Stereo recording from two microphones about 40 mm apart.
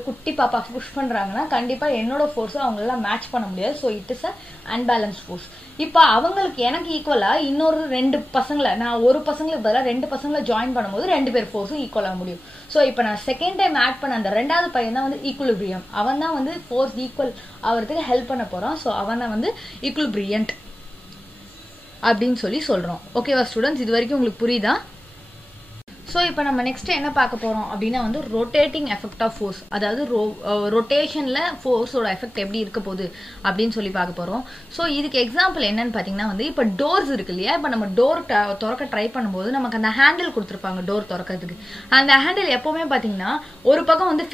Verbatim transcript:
குட்டி பாப்பாக்கு புஷ் பண்றாங்கன்னா கண்டிப்பா என்னோட ஃபோர்ஸ் அவங்களால மேட்ச் பண்ண முடியாது. So it is a unbalance force. இப்போ அவங்களுக்கு எனக்கு ஈக்குவலா இன்னொரு ரெண்டு பசங்களை நான் ஒரு பசங்களுக்கு பதிலாக ரெண்டு பசங்களை ஜாயின் பண்ணும்போது ரெண்டு பேர் ஃபோர்ஸும் ஈக்குவலாக முடியும். ஸோ இப்போ நான் செகண்ட் டைம் ஆட் பண்ண அந்த ரெண்டாவது பையன் தான் வந்து ஈக்குலிபிரியம். அவன் தான் வந்து ஃபோர்ஸ் ஈக்குவல் ஆகிறதுக்கு ஹெல்ப் பண்ண போறான். ஸோ அவன் தான் வந்து ஈக்குலிபிரியன்ட் அப்படின்னு சொல்லி சொல்றோம். ஓகேவா ஸ்டூடெண்ட்ஸ், இது வரைக்கும் உங்களுக்கு புரியுதா? ஸோ இப்போ நம்ம நெக்ஸ்ட் என்ன பார்க்க போறோம் அப்படின்னா வந்து ரொட்டேட்டிங் எஃபெக்ட் ஆஃப் ஃபோர்ஸ், அதாவது ரோ ரொட்டேஷன்ல ஃபோர்ஸோட எஃபெக்ட் எப்படி இருக்க போகுது அப்படின்னு சொல்லி பார்க்க போறோம். ஸோ இதுக்கு எக்ஸாம்பிள் என்னன்னு பார்த்தீங்கன்னா வந்து இப்போ டோர்ஸ் இருக்கு இல்லையா, இப்போ நம்ம டோர் திறக்க ட்ரை பண்ணும்போது நமக்கு அந்த ஹேண்டில் கொடுத்துருப்பாங்க டோர் திறக்கிறதுக்கு. அந்த ஹேண்டில் எப்பவுமே பார்த்தீங்கன்னா ஒரு பக்கம் வந்து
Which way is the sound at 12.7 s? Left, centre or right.
Centre.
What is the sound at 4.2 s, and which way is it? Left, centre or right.
A woman's voice, left.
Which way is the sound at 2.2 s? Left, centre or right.
Left.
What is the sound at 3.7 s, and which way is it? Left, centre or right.
Speech, left.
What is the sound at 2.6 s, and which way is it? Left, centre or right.
A woman's voice, centre.